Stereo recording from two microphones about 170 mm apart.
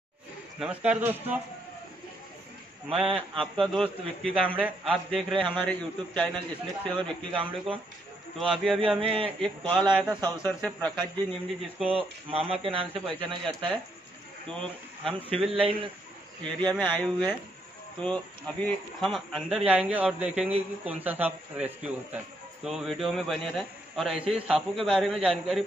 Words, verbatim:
नमस्कार दोस्तों, मैं आपका दोस्त विक्की कामड़े। आप देख रहे हैं हमारे YouTube channel snake saver Vicky Kamde को। तो अभी अभी हमें एक कॉल आया था सौसर से, प्रकाश जी नीम जी, जिसको मामा के नाम से पहचाना जाता है। तो हम सिविल लाइन एरिया में आए हुए हैं। तो अभी हम अंदर जाएंगे और देखेंगे कि कौन सा सांप रेस्क्यू होता है। तो वीडियो में बने रहें और ऐसे ही सांपों के बारे में जानकारी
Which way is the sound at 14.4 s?
5° left (ahead or behind).